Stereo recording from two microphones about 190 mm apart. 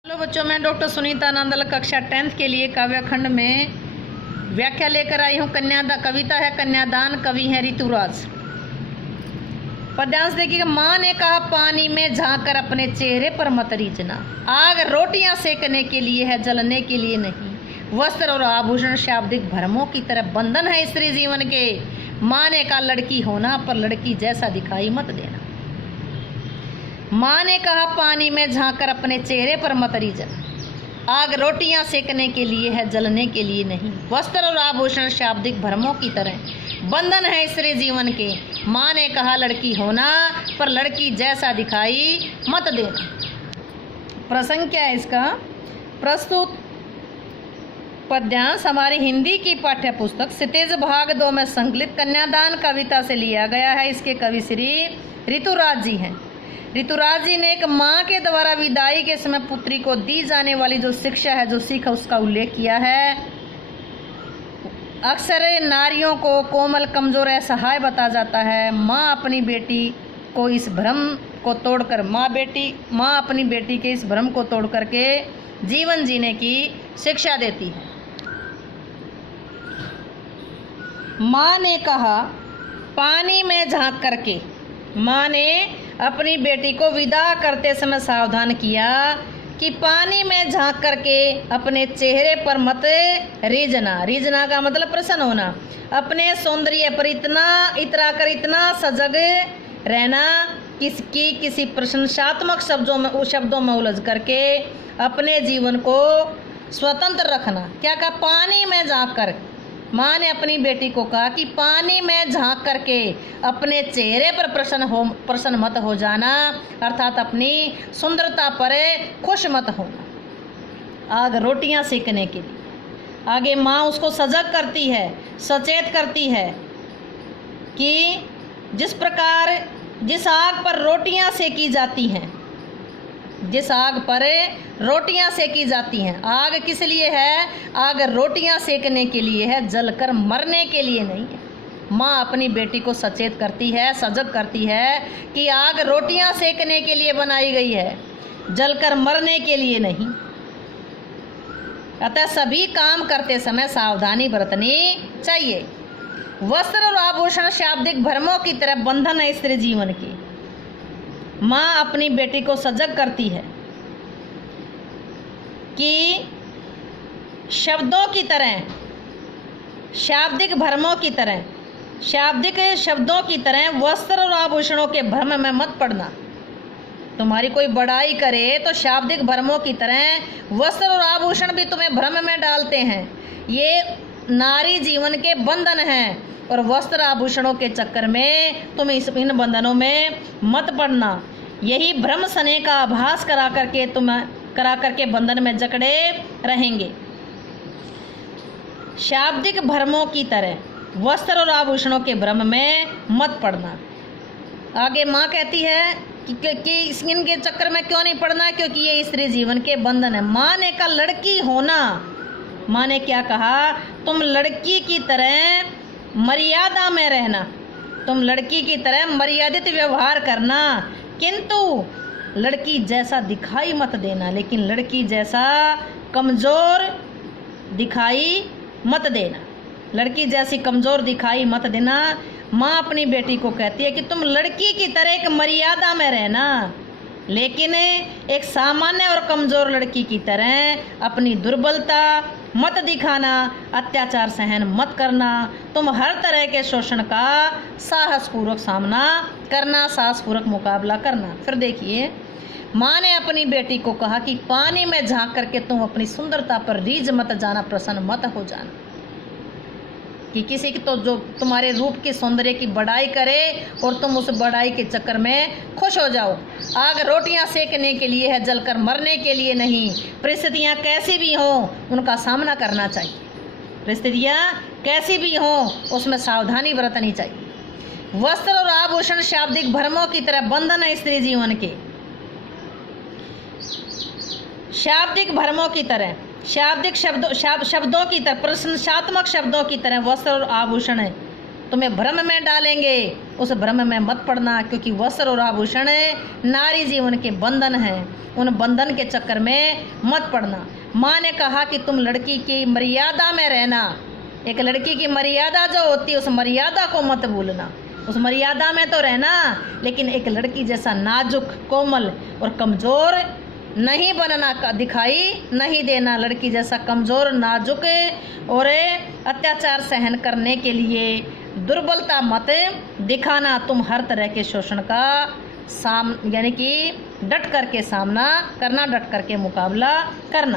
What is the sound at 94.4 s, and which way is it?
A woman's voice, 15° right (ahead or behind).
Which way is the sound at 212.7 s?
20° right (ahead or behind).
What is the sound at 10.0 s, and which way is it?
A woman's voice, 10° right (ahead or behind).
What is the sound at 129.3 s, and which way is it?
A woman's voice, 15° right (ahead or behind).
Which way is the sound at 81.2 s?
20° right (ahead or behind).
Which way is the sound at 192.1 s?
15° right (ahead or behind).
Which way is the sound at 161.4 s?
15° right (ahead or behind).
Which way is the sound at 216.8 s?
20° right (ahead or behind).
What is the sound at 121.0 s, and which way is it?
A woman's voice, 15° right (ahead or behind).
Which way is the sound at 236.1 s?
20° right (ahead or behind).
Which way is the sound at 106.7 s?
20° right (ahead or behind).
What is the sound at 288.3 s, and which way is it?
A woman's voice, 15° right (ahead or behind).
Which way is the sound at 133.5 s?
15° right (ahead or behind).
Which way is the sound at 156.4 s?
10° right (ahead or behind).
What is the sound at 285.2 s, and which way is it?
A woman's voice, 15° right (ahead or behind).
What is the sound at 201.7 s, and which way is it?
A woman's voice, 20° right (ahead or behind).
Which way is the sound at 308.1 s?
15° right (ahead or behind).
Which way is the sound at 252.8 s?
15° right (ahead or behind).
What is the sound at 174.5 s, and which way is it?
A woman's voice, 20° right (ahead or behind).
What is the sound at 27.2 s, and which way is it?
A woman's voice, 10° right (ahead or behind).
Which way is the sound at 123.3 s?
20° right (ahead or behind).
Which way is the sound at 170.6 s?
20° right (ahead or behind).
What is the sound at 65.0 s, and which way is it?
A woman's voice, 10° right (ahead or behind).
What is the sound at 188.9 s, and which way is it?
A woman's voice, 15° right (ahead or behind).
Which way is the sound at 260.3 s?
15° right (ahead or behind).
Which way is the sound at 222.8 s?
15° right (ahead or behind).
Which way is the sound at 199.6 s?
20° right (ahead or behind).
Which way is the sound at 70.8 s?
5° right (ahead or behind).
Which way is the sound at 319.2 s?
15° right (ahead or behind).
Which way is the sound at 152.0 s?
15° right (ahead or behind).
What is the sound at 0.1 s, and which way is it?
A man's voice, 5° right (ahead or behind).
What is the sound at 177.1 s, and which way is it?
A woman's voice, 15° right (ahead or behind).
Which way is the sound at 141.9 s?
10° right (ahead or behind).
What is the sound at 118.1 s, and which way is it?
A woman's voice, 10° right (ahead or behind).